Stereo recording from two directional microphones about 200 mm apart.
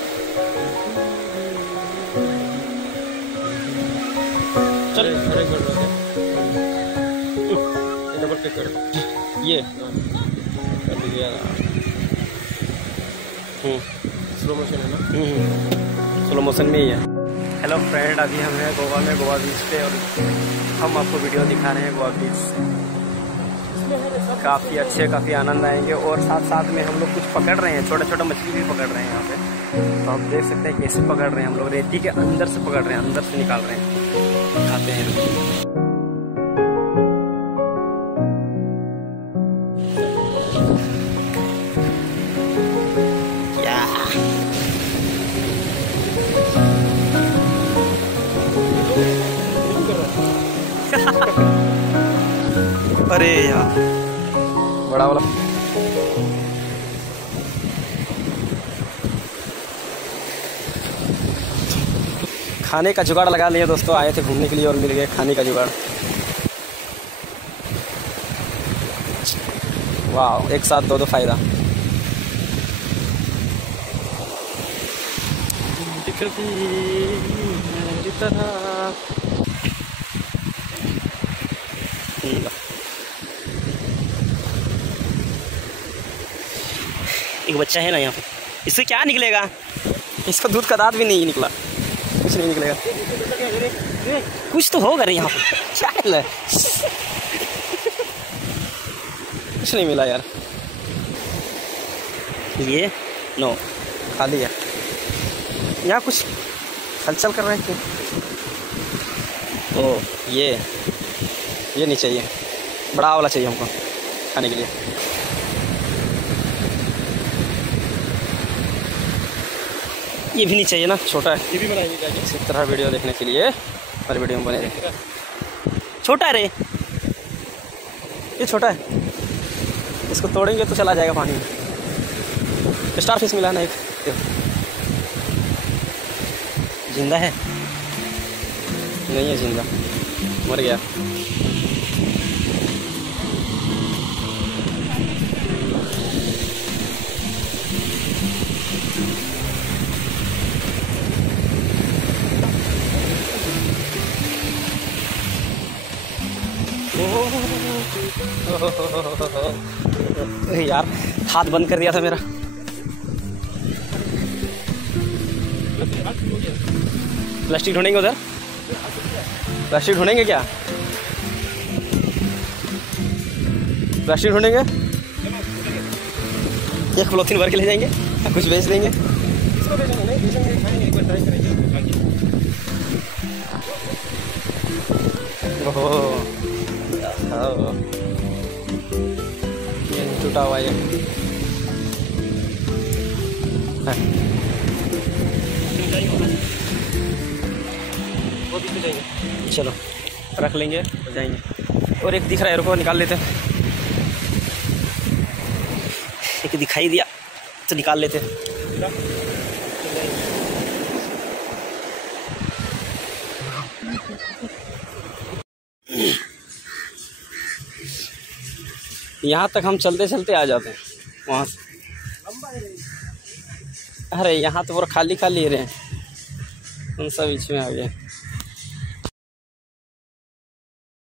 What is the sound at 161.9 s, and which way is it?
Speech, 5° right (ahead or behind).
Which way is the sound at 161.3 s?
15° left (ahead or behind).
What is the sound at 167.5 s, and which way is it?
Speech, 5° left (ahead or behind).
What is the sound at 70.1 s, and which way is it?
Speech, 15° left (ahead or behind).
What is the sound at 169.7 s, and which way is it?
Speech, 25° left (ahead or behind).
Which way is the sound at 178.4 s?
25° left (ahead or behind).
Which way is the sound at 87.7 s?
5° left (ahead or behind).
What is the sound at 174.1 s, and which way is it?
Speech, 25° left (ahead or behind).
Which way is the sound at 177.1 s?
Centre (ahead or behind).